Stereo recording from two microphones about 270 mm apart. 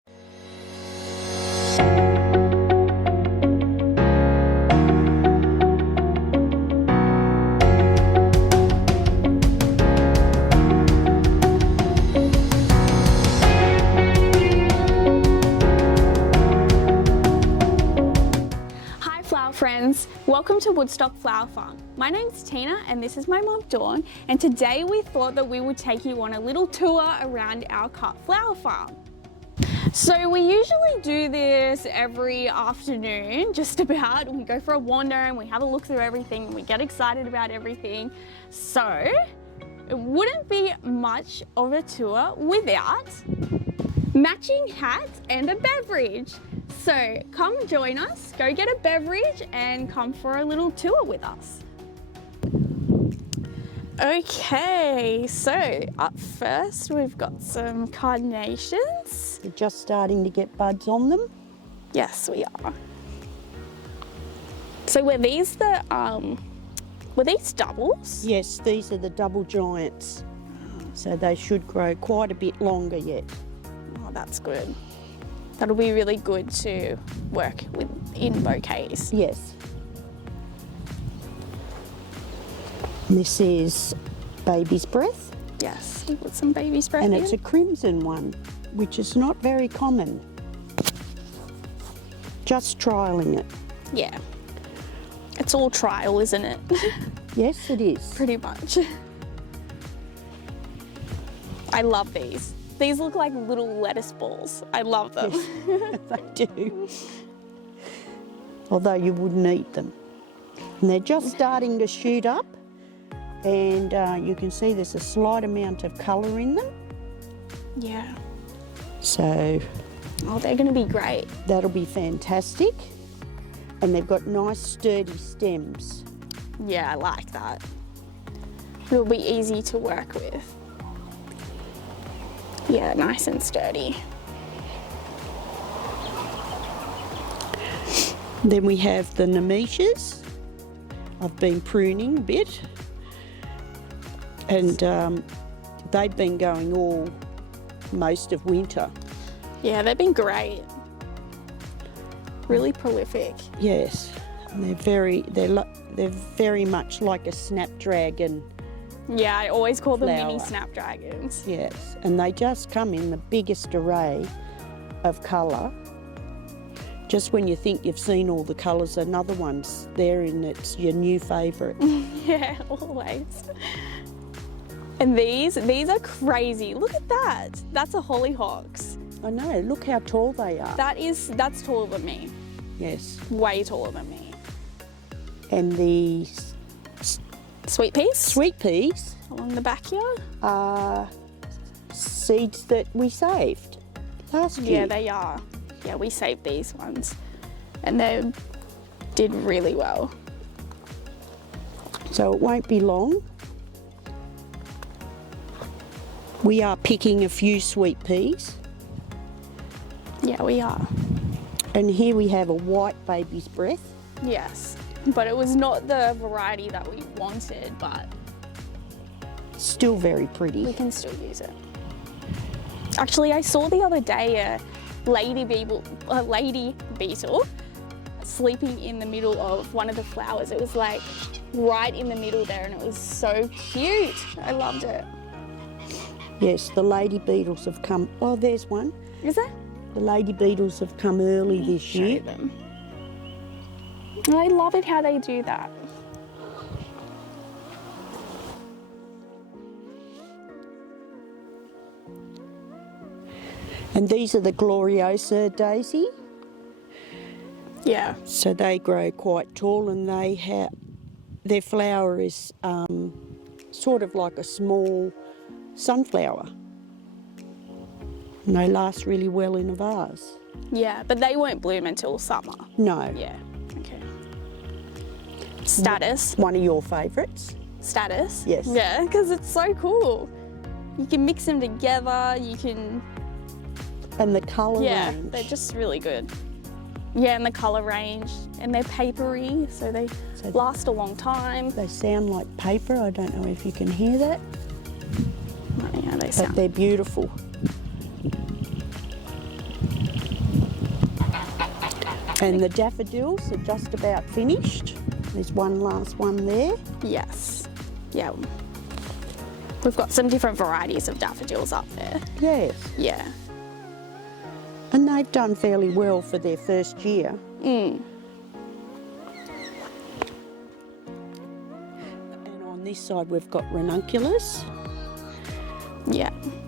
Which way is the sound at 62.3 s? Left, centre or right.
Centre.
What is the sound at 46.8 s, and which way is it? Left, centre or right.
Speech, left.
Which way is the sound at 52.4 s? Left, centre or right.
Centre.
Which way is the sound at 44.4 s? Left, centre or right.
Left.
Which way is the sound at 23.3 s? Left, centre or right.
Left.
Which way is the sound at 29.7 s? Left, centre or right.
Left.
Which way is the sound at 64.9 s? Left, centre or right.
Centre.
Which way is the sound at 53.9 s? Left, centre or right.
Centre.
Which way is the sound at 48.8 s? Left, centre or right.
Left.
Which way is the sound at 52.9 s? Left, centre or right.
Left.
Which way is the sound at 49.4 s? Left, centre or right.
Left.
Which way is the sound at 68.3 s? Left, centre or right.
Centre.